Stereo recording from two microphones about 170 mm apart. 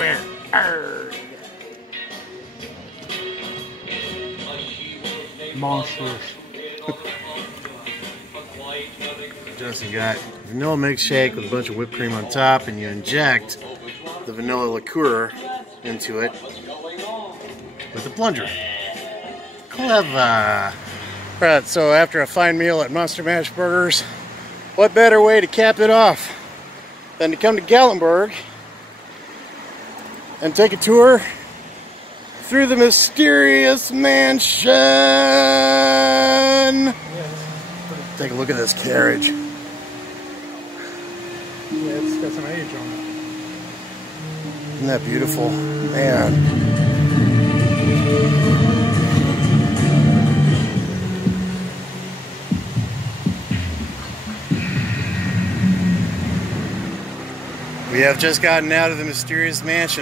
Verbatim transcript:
Monsters. Justin got vanilla milkshake with a bunch of whipped cream on top, and you inject the vanilla liqueur into it with a plunger. Clever. Right, so after a fine meal at Monster Mash Burgers, what better way to cap it off than to come to Gatlinburg and take a tour through the mysterious mansion. Yeah, take a look at this carriage. Yeah, it's got some age on it. Isn't that beautiful? Man. We have just gotten out of the mysterious mansion.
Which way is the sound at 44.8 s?
15° right (ahead or behind).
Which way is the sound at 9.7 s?
10° right (ahead or behind).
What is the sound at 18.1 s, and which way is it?
Speech, 5° right (ahead or behind).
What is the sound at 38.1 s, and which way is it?
Speech, 10° right (ahead or behind).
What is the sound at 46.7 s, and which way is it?
Music, 25° left (ahead or behind).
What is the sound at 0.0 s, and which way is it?
Music, 15° left (ahead or behind).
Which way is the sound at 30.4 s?
10° right (ahead or behind).